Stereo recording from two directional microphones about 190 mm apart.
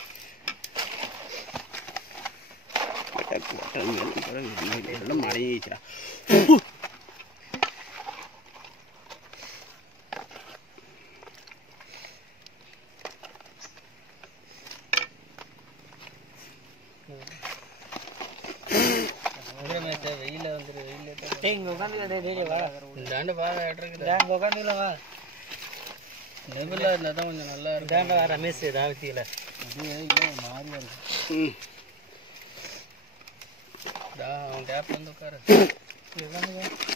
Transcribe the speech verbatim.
വെള്ളം മറിഞ്ഞ ചേച്ചിടാ. வெயில வந்துரு வெயில இங்க உட்காந்து வா உட்காந்துல வா நெபிலா இருந்தா தான் கொஞ்சம் நல்லா இருக்கு. ரமேஷ் தாவத்தியில மாறியா இருக்கு. அவன் டேப்ல இருந்து உட்காரு.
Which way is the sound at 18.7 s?
50° left (ahead or behind).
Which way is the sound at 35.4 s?
55° left (ahead or behind).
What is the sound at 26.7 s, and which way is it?
Speech, 45° right (ahead or behind).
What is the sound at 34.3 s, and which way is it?
Speech, 45° right (ahead or behind).